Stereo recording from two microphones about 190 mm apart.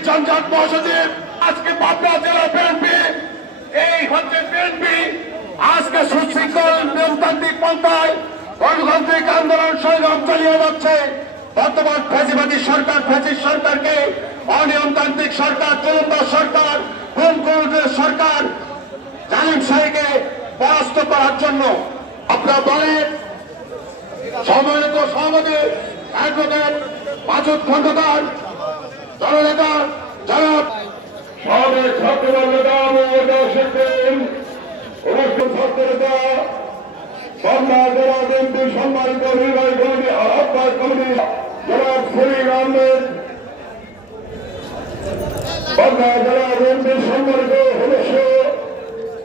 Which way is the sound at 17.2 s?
20° right (ahead or behind).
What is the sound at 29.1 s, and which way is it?
A man's voice, 20° right (ahead or behind).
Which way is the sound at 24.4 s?
20° right (ahead or behind).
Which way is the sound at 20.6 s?
20° right (ahead or behind).